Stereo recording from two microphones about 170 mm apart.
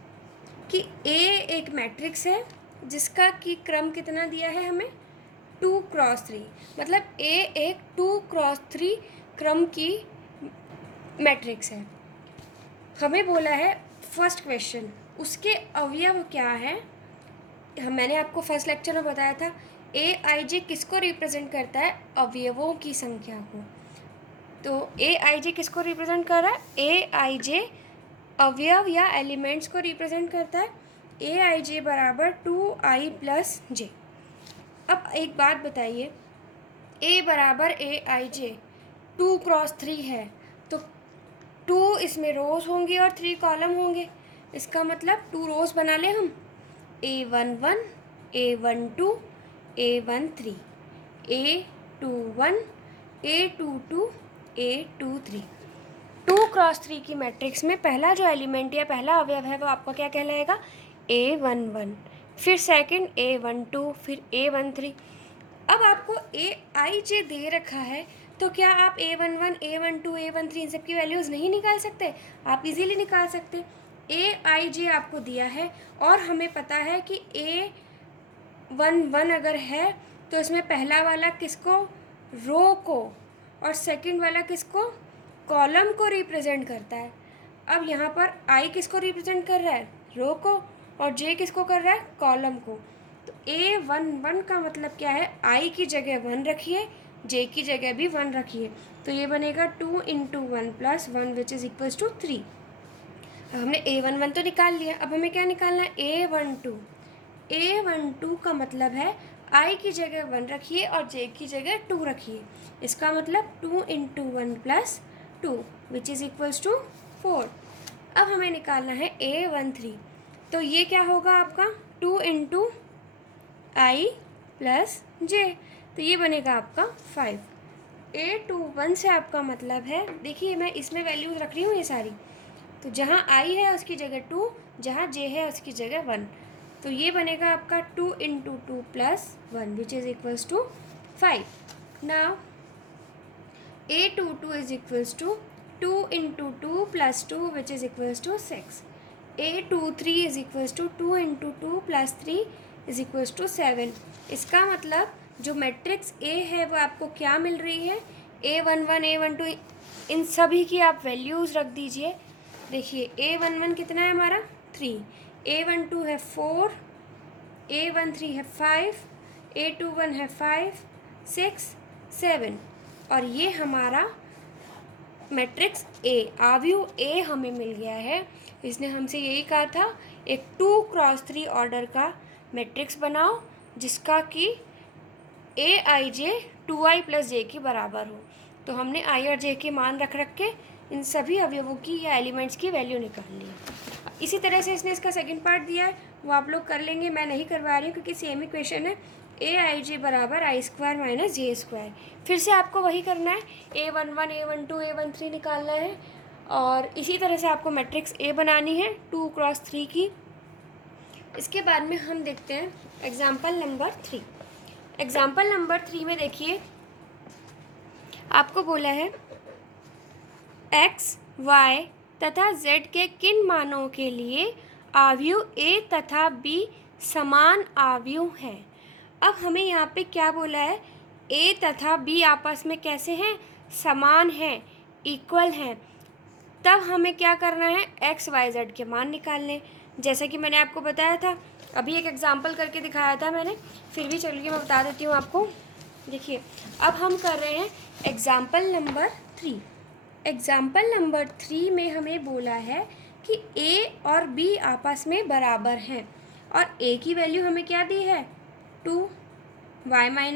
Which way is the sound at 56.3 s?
5° right (ahead or behind).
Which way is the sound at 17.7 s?
70° left (ahead or behind).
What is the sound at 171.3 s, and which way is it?
A woman's voice, 70° left (ahead or behind).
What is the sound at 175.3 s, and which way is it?
A woman's voice, 55° left (ahead or behind).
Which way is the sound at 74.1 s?
75° left (ahead or behind).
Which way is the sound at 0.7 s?
80° left.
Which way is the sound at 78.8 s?
70° left (ahead or behind).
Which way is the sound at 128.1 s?
85° left.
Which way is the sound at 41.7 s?
55° left (ahead or behind).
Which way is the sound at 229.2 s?
50° left (ahead or behind).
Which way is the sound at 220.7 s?
50° left (ahead or behind).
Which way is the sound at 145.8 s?
70° left (ahead or behind).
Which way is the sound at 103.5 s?
65° left (ahead or behind).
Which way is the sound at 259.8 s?
80° left.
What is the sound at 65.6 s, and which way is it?
A woman's voice, 55° left (ahead or behind).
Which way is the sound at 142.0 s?
65° left (ahead or behind).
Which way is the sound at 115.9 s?
80° left.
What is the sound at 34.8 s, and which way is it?
A woman's voice, 65° left (ahead or behind).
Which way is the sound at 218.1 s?
35° left (ahead or behind).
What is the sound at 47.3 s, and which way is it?
A woman's voice, 60° left (ahead or behind).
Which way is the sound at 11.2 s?
65° left (ahead or behind).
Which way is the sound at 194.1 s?
40° left (ahead or behind).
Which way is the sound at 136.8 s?
60° left (ahead or behind).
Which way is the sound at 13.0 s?
70° left (ahead or behind).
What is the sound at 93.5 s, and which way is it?
A woman's voice, 65° left (ahead or behind).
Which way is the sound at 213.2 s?
50° left (ahead or behind).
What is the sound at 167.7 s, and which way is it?
A woman's voice, 60° left (ahead or behind).